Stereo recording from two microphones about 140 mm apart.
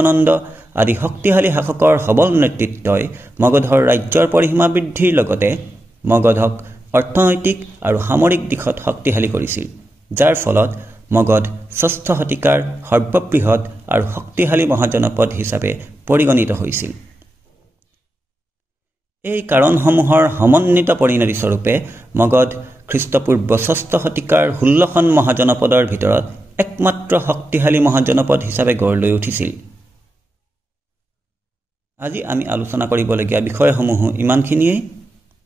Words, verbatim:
আনন্দ আদি শক্তিশালী শাসকৰ সবল নেতৃত্বই মগধৰ ৰাজ্যৰ পৰিসীমা বৃদ্ধিৰ লগতে মগধক অৰ্থনৈতিক আৰু সামৰিক দিশত শক্তিশালী কৰিছিল, যাৰ ফলত মগধ ষষ্ঠ শতিকাৰ সৰ্ববৃহৎ আৰু শক্তিশালী মহাজনপদ হিচাপে পৰিগণিত হৈছিল। এই কাৰণসমূহৰ সমন্বিত পৰিণতি স্বৰূপে মগধ খ্ৰীষ্টপূৰ্ব ষষ্ঠ শতিকাৰ ষোল্লখন মহাজনপদৰ ভিতৰত একমাত্ৰ শক্তিশালী মহাজনপদ হিচাপে গঢ় লৈ উঠিছিল। আজি আমি আলোচনা কৰিবলগীয়া বিষয়সমূহ ইমানখিনিয়েই।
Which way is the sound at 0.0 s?
15° right (ahead or behind).